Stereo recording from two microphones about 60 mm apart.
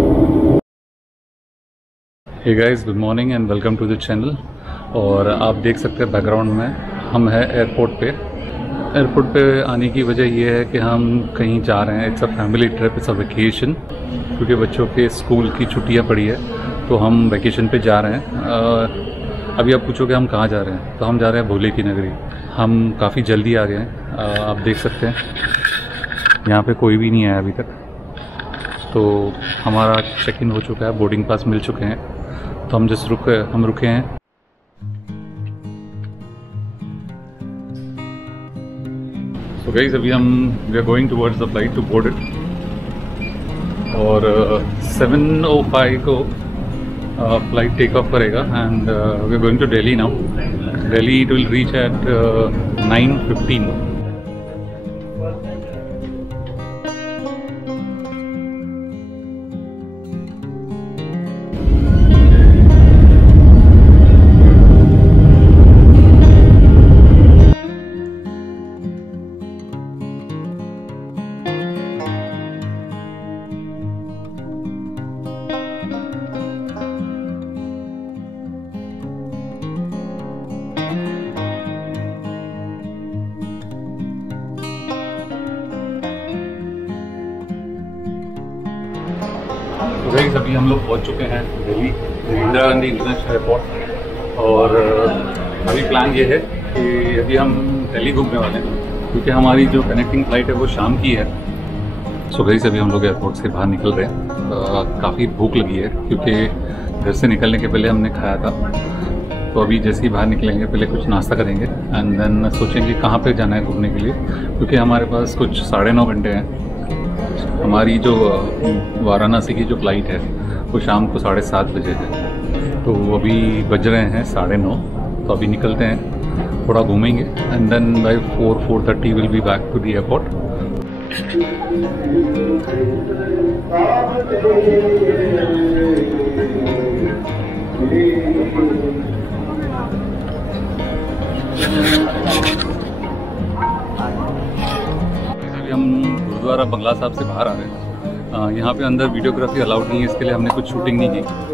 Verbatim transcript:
Hey guys, good morning and welcome to the channel. और आप देख सकते हैं बैकग्राउंड में हम हैं एयरपोर्ट पे। एयरपोर्ट पे आने की वजह ये है कि हम कहीं जा रहे हैं। It's a family trip, it's a vacation, क्योंकि बच्चों के स्कूल की छुट्टियां पड़ी है तो हम वेकेशन पे जा रहे हैं। आ, अभी आप पूछोगे हम कहाँ जा रहे हैं, तो हम जा रहे हैं भोले की नगरी। हम काफ़ी जल्दी आ गए हैं, आप देख सकते हैं यहाँ पे कोई भी नहीं आया अभी तक। तो हमारा चेक इन हो चुका है, बोर्डिंग पास मिल चुके हैं, तो हम जस्ट रुक हम रुके हैं। सो गाइस, अभी हम we are going towards the flight to board it. और सेवन ओ फाइव को फ्लाइट टेक ऑफ करेगा and we are going to Delhi now. Delhi it will reach at nine fifteen. Guys, अभी हम लोग पहुंच चुके हैं दिल्ली इंदिरा गांधी इंटरनेशनल एयरपोर्ट। और अभी प्लान ये है कि अभी हम दिल्ली घूमने वाले हैं, क्योंकि हमारी जो कनेक्टिंग फ़्लाइट है वो शाम की है। सो गाइस, अभी हम लोग एयरपोर्ट से बाहर निकल रहे हैं। काफ़ी भूख लगी है, क्योंकि घर से निकलने के पहले हमने खाया था। तो अभी जैसे ही बाहर निकलेंगे पहले कुछ नाश्ता करेंगे एंड देन सोचेंगे कहाँ पे जाना है घूमने के लिए, क्योंकि हमारे पास कुछ साढ़े नौ घंटे हैं। हमारी जो वाराणसी की जो फ़्लाइट है वो शाम को साढ़े सात बजे है। तो अभी बज रहे हैं साढ़े नौ। तो अभी निकलते हैं, थोड़ा घूमेंगे and then by four four thirty will be back to the airport. हम गुरुद्वारा बंगला साहब से बाहर आ रहे हैं। यहाँ पे अंदर वीडियोग्राफी अलाउड नहीं है, इसके लिए हमने कुछ शूटिंग नहीं की।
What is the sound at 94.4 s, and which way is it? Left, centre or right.
A man's voice, centre.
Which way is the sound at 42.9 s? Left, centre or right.
Centre.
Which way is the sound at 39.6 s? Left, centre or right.
Centre.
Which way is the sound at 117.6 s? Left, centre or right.
Centre.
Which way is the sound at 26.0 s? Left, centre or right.
Left.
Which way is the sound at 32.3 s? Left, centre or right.
Centre.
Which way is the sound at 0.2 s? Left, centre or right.
Centre.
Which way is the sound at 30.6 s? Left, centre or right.
Centre.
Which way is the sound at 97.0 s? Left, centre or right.
Centre.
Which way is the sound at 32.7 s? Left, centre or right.
Centre.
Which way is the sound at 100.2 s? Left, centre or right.
Centre.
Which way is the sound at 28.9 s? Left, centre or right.
Centre.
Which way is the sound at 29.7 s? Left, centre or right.
Right.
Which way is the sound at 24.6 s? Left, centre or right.
Centre.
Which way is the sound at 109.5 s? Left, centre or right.
Centre.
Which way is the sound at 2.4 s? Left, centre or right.
Centre.